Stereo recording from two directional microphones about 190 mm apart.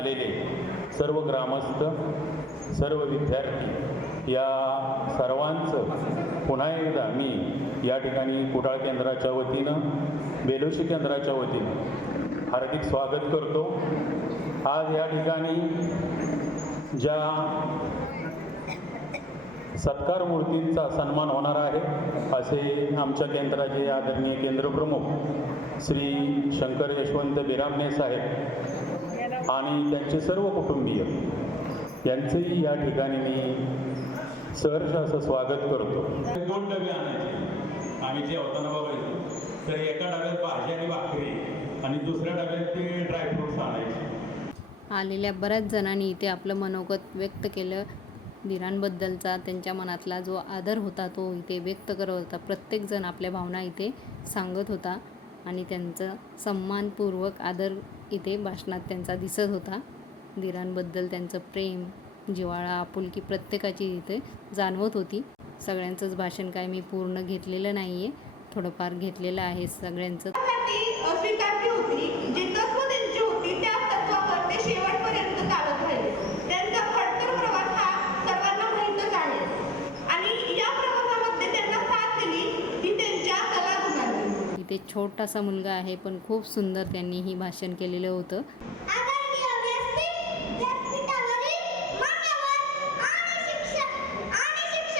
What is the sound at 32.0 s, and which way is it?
A woman's voice, 20° left (ahead or behind).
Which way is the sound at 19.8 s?
20° left (ahead or behind).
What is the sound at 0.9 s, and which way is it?
A man's voice, 20° left (ahead or behind).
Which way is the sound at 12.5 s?
20° left (ahead or behind).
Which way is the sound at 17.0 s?
20° left (ahead or behind).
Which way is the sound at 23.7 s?
20° left (ahead or behind).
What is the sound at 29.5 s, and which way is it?
A woman's voice, 20° left (ahead or behind).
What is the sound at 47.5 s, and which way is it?
Speech, 25° left (ahead or behind).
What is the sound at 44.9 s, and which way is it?
A woman's voice, 30° left (ahead or behind).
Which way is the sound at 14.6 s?
20° left (ahead or behind).